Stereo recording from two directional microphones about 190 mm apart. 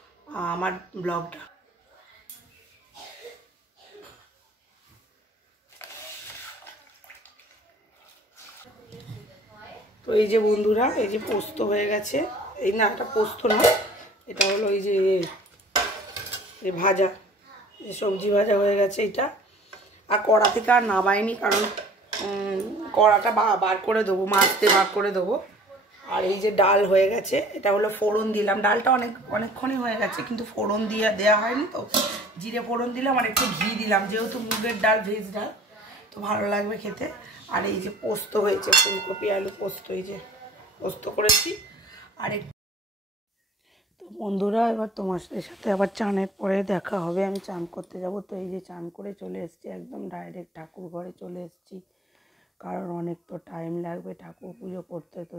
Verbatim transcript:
আমার ব্লগটা। তো এই যে বন্ধুরা, এই যে পোস্ত হয়ে গেছে, এই না এটা পোস্ত না, এটা হলো এই যে এই ভাজা, যে সবজি ভাজা হয়ে গেছে এটা। আর কড়া থেকে আর নামাইনি, কারণ কড়াটা বার করে দেবো, মাছতে বার করে দেবো। আর এই যে ডাল হয়ে গেছে, এটা হলো ফোড়ন দিলাম, ডালটা অনেক অনেকক্ষণই হয়ে গেছে কিন্তু ফোড়ন দিয়ে দেওয়া হয়নি, তো জিরে ফোড়ন দিলাম আর একটু ঘি দিলাম, যেহেতু মুগের ডাল ভেজ ডাল তো ভালো লাগবে খেতে। আর এই যে পোস্ত হয়েছে, ফুলকপি আলু পোস্ত, এই যে পোস্ত করেছি। আর একটু তো বন্ধুরা, এবার তোমাদের সাথে আবার চানের পরে দেখা হবে, আমি চান করতে যাব। তো এই যে চান করে চলে এসেছি, একদম ডাইরেক্ট ঠাকুর ঘরে চলে এসেছি, কারণ অনেক তো টাইম লাগবে ঠাকুর পুজো করতে। তো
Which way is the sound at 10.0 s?
30° left (ahead or behind).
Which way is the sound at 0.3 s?
5° left (ahead or behind).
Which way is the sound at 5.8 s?
15° left (ahead or behind).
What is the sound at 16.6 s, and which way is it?
A woman's voice, 45° left (ahead or behind).